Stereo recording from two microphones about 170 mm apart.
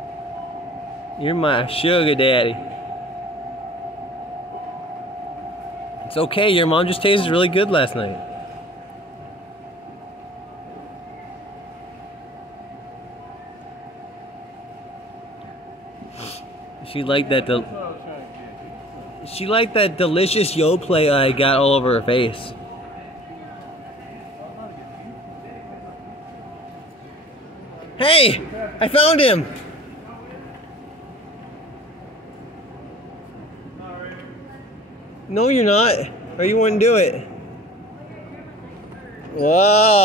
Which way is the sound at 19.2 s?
35° left (ahead or behind).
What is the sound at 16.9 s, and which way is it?
Speech, 30° left (ahead or behind).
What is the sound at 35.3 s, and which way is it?
Speech, 40° left (ahead or behind).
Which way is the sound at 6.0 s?
35° left (ahead or behind).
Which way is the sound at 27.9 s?
30° left (ahead or behind).